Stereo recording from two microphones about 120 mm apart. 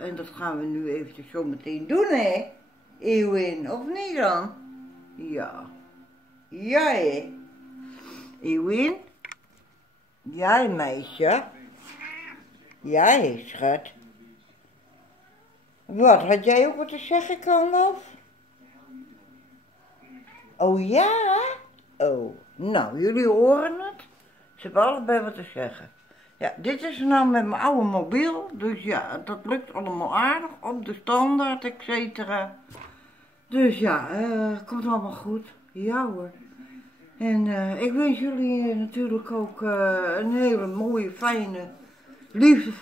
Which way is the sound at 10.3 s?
20° left (ahead or behind).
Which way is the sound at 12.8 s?
90° left.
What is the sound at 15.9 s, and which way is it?
A woman's voice, 90° left.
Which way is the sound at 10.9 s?
35° left (ahead or behind).